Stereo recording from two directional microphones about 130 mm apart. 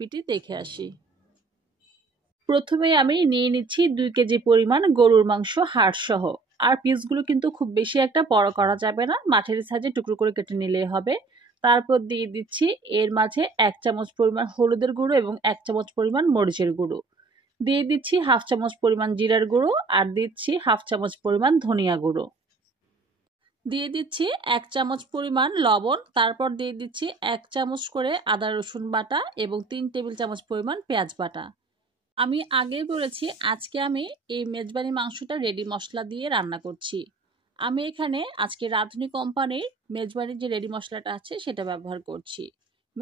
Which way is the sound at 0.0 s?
35° right (ahead or behind).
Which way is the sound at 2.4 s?
40° right (ahead or behind).